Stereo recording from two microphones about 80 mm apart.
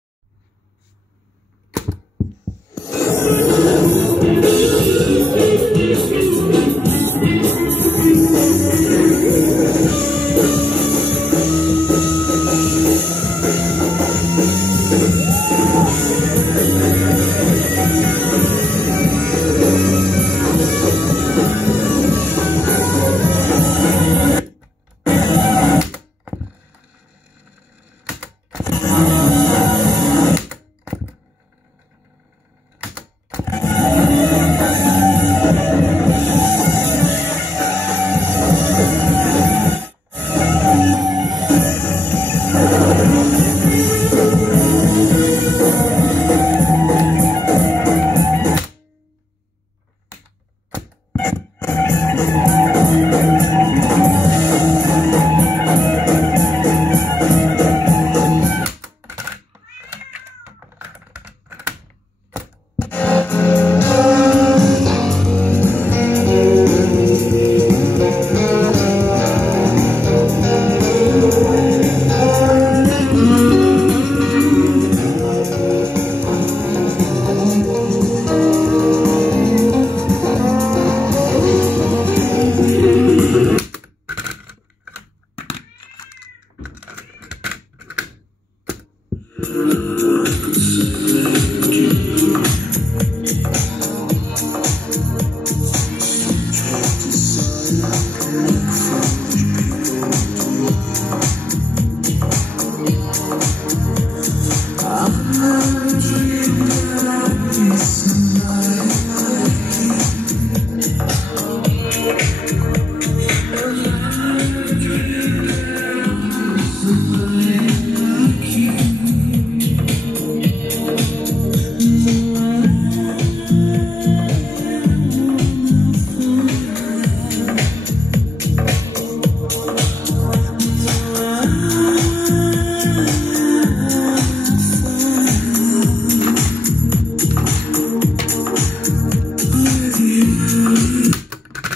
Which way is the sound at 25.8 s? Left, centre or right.
Centre.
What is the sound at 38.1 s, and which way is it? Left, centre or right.
Music, right.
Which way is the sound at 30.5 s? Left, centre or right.
Centre.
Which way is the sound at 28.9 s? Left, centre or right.
Right.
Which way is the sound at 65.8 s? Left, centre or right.
Right.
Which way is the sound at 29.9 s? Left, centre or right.
Right.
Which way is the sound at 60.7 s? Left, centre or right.
Right.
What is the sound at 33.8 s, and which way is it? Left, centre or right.
Music, right.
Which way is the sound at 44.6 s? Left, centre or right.
Right.